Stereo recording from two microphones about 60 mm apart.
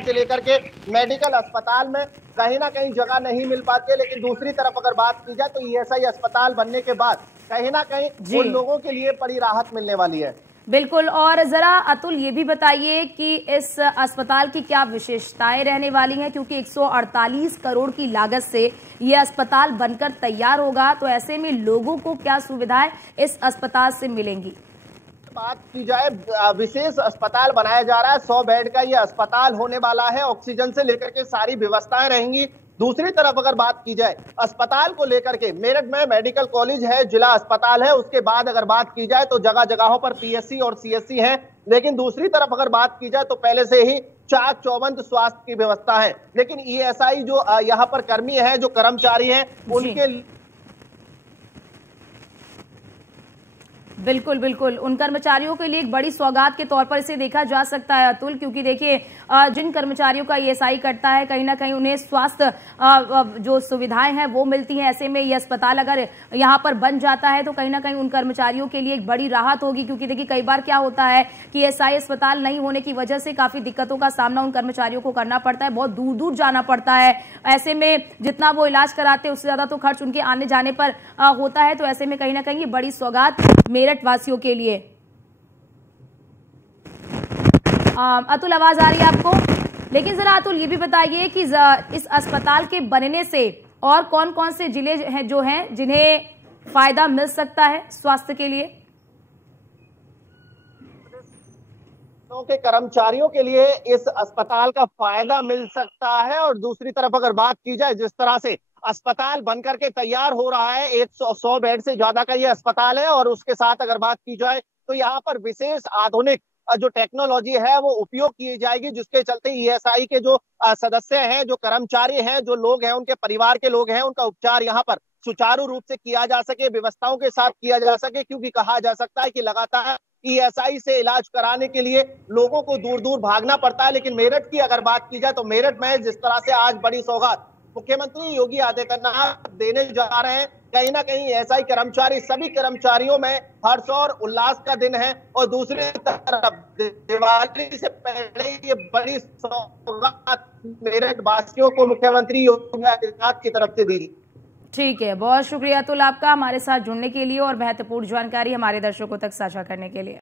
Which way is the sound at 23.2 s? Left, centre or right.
Right.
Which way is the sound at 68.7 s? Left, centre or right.
Right.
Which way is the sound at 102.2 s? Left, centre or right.
Right.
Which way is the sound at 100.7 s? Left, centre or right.
Right.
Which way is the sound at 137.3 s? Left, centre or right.
Right.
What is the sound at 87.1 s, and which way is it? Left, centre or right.
Speech, right.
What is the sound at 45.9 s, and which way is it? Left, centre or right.
A woman's voice, right.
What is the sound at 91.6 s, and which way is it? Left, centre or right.
A woman's voice, right.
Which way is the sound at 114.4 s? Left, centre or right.
Right.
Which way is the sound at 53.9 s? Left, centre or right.
Right.